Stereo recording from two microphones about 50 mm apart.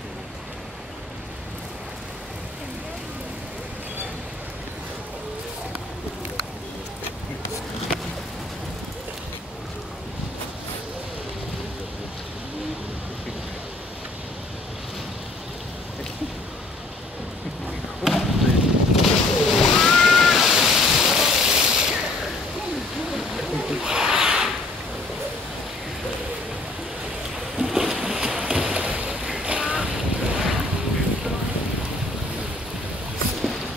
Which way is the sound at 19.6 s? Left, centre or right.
Centre.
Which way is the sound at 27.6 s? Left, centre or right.
Centre.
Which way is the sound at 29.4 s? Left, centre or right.
Right.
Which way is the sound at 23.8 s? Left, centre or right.
Centre.